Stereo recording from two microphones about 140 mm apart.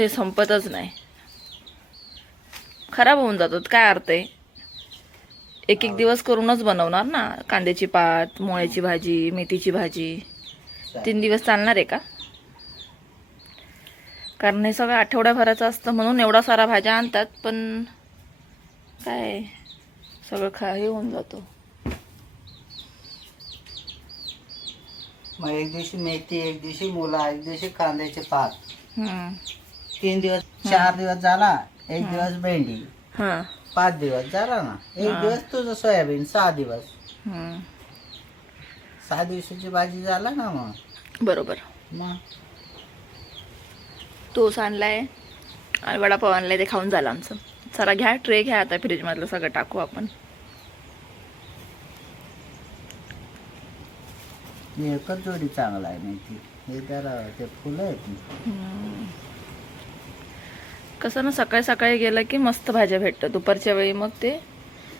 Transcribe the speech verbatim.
ते संपतच नाही, खराब होऊन जातात. काय अर्थ आहे, एक एक दिवस करूनच बनवणार ना. कांद्याची पात, मुळ्याची भाजी, मेथीची भाजी तीन दिवस चालणार आहे का? कारण हे सगळं आठवड्याभराचं असतं म्हणून एवढा सारा भाज्या आणतात, पण काय सगळं खा हे होऊन जातो. मग एक दिवशी मेथी, एक दिवशी मुला, एक दिवशी कांद्याचे पात, तीन दिवस चार दिवस झाला. एक दिवस भेंडी, पाच दिवस झाला ना. एक दिवस तुझं सोयाबीन, सहा दिवस, सहा दिवसाची भाजी झाला ना. मग बरोबर. मग तोस आणलाय आणि वडापाव आणलाय, ते खाऊन झालं आमचं. जरा घ्या ट्रे, घ्या आता फ्रीज मधलं सगळं टाकू आपण. एकच जोडी चांगला आहे माहिती, हे जरा ते फुलं आहेत. कसं ना सकाळी सकाळी गेलं की मस्त भाज्या भेटतात, दुपारच्या वेळी मग ते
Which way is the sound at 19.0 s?
Centre (ahead or behind).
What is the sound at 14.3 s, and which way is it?
Speech, 15° left (ahead or behind).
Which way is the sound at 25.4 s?
45° left (ahead or behind).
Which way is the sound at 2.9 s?
5° left (ahead or behind).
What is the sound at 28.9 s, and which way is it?
Speech, centre (ahead or behind).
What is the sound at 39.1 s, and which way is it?
Speech, 15° left (ahead or behind).